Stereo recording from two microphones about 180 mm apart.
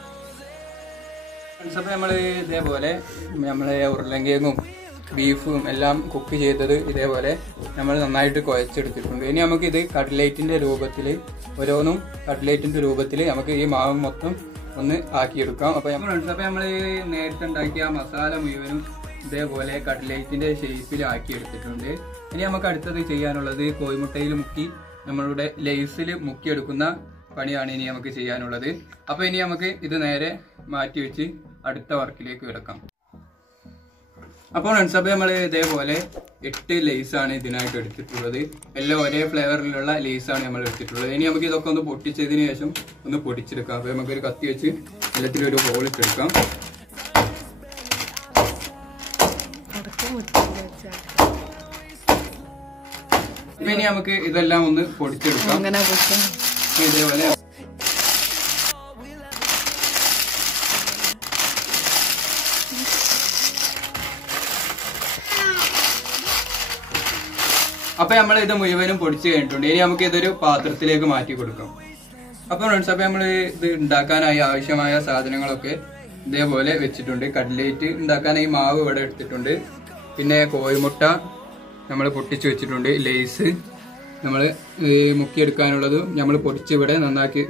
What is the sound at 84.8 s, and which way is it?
Mantra, 30° right (ahead or behind).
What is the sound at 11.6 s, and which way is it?
Speech, 20° right (ahead or behind).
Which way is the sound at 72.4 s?
Centre (ahead or behind).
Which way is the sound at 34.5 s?
5° left (ahead or behind).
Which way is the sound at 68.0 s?
5° left (ahead or behind).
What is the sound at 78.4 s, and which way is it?
A man's voice, 15° left (ahead or behind).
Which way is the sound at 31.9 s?
10° right (ahead or behind).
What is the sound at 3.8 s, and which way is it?
Speech, 15° right (ahead or behind).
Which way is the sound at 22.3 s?
15° right (ahead or behind).